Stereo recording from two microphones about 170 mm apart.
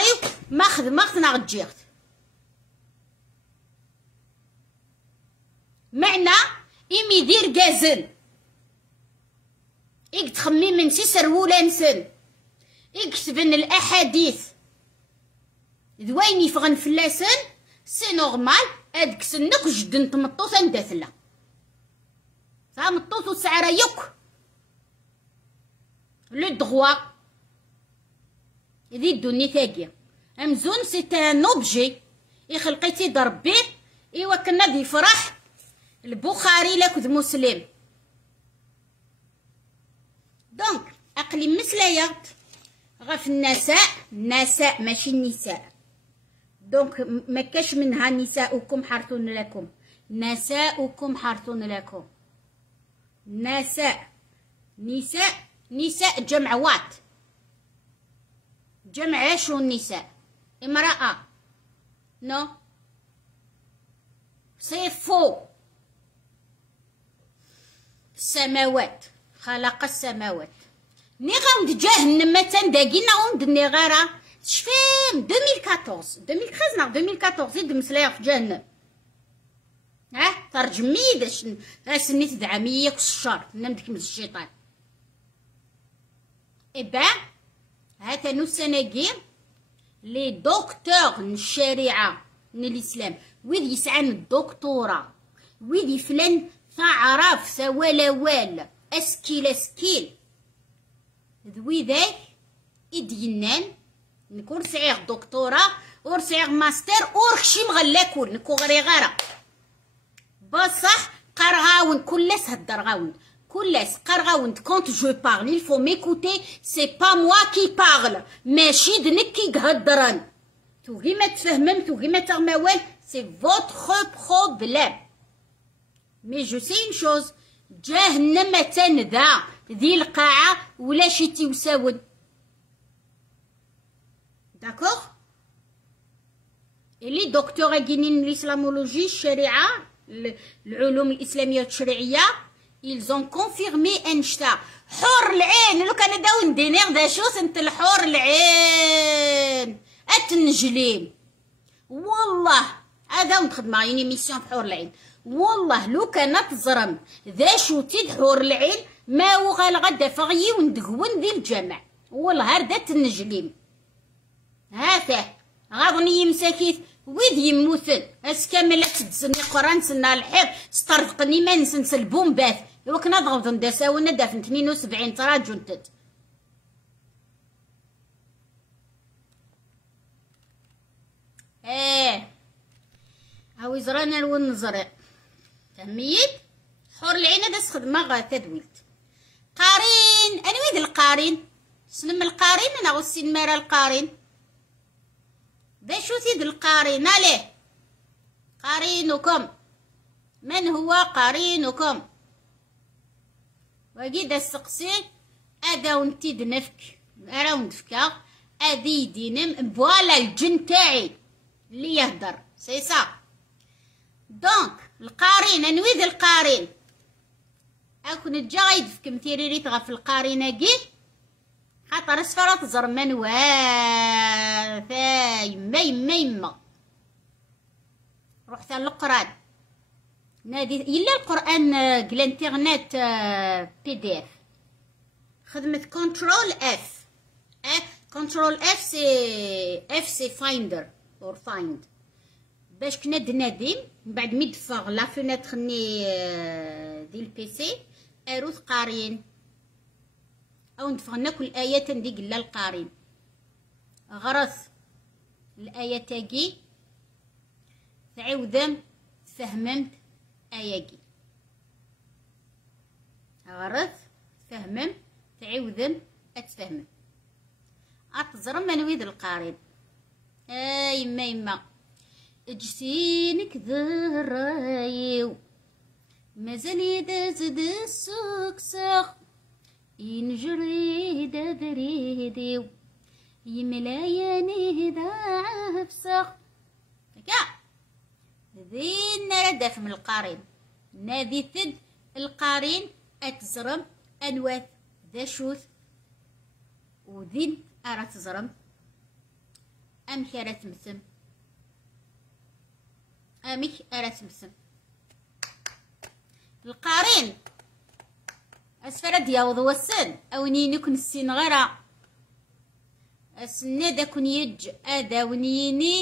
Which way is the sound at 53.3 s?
10° right (ahead or behind).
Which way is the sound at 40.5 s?
5° right (ahead or behind).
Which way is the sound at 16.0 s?
Centre (ahead or behind).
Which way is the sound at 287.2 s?
10° right (ahead or behind).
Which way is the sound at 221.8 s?
5° right (ahead or behind).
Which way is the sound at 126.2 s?
Centre (ahead or behind).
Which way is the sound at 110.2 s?
Centre (ahead or behind).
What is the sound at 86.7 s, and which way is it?
A woman's voice, centre (ahead or behind).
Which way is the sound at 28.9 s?
5° right (ahead or behind).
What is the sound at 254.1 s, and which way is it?
A woman's voice, centre (ahead or behind).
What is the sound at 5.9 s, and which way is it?
Speech, centre (ahead or behind).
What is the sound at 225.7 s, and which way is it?
A woman's voice, centre (ahead or behind).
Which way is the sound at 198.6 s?
Centre (ahead or behind).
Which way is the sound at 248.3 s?
Centre (ahead or behind).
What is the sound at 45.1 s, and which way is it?
A woman's voice, 10° right (ahead or behind).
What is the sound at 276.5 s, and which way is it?
Female singing, centre (ahead or behind).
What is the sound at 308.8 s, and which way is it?
A woman's voice, centre (ahead or behind).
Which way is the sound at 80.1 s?
5° right (ahead or behind).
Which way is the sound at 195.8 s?
Centre (ahead or behind).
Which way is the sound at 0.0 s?
Centre (ahead or behind).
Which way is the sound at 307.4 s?
60° right (ahead or behind).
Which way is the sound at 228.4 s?
Centre (ahead or behind).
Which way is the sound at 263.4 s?
5° right (ahead or behind).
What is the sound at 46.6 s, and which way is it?
A woman's voice, 10° right (ahead or behind).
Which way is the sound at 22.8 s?
Centre (ahead or behind).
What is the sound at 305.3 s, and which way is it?
Finger snapping, 55° right (ahead or behind).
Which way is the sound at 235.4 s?
5° right (ahead or behind).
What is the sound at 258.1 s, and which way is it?
A woman's voice, centre (ahead or behind).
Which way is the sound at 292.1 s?
Centre (ahead or behind).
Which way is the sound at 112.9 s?
Centre (ahead or behind).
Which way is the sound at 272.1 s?
Centre (ahead or behind).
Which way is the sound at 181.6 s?
Centre (ahead or behind).